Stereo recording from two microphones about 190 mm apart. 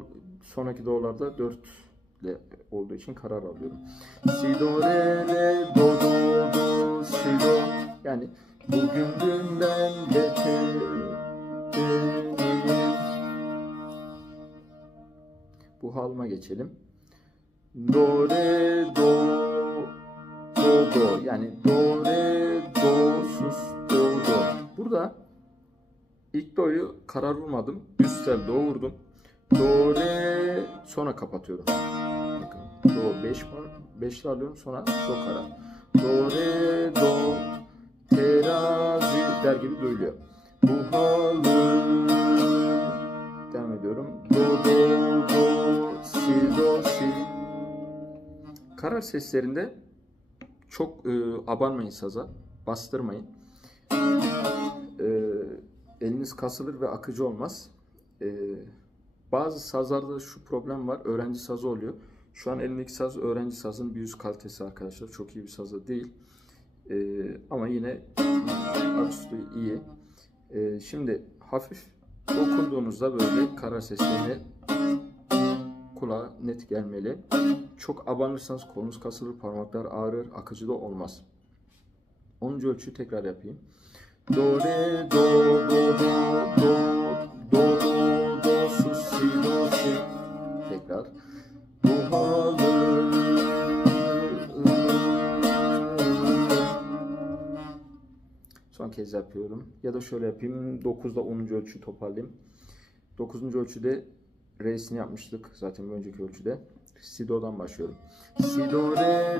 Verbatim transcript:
sonraki do'larda dört ile olduğu için karar alıyorum. Si do re re do do do si do. Yani bugün dünden beterim. Bu halma geçelim. Do re do do do. Yani do re do sus do do. Burada ilk do'yu karar vurmadım. Üst tel do vurdum. Do re sonra kapatıyorum. Bakın do beş var. beşli alıyorum sonra do karar. Do re do terazi der gibi duyuluyor. Bu halı devam ediyorum. Do do do si do si. Karar seslerinde çok e, abanmayın saza. Bastırmayın. E, eliniz kasılır ve akıcı olmaz. E, bazı sazlarda şu problem var. Öğrenci sazı oluyor. Şu an elimdeki saz öğrenci sazın bir üst kalitesi arkadaşlar. Çok iyi bir sazı değil. E, ama yine aküstüğü iyi. E, şimdi hafif dokunduğunuzda böyle karar seslerini kulağa net gelmeli. Çok abanırsanız kolunuz kasılır, parmaklar ağrır, akıcı da olmaz. onuncu ölçüyü tekrar yapayım. Do re do do do do do do do su si do si. Tekrar. Bu halı. Son kez yapıyorum. Ya da şöyle yapayım. dokuzda onuncu ölçüyü toparlayayım. dokuzuncu ölçüde re'sini yapmıştık zaten bir önceki ölçüde. Si do'dan başlıyorum. Si do re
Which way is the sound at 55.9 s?
5° right (ahead or behind).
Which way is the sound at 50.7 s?
Centre (ahead or behind).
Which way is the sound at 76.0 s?
Centre (ahead or behind).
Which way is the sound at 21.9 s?
10° right (ahead or behind).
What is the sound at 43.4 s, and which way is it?
Music, 5° right (ahead or behind).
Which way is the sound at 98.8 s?
Centre (ahead or behind).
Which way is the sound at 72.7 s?
Centre (ahead or behind).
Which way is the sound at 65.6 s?
Centre (ahead or behind).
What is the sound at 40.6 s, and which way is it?
Music, 10° right (ahead or behind).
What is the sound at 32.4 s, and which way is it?
Speech, 10° right (ahead or behind).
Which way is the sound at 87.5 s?
10° right (ahead or behind).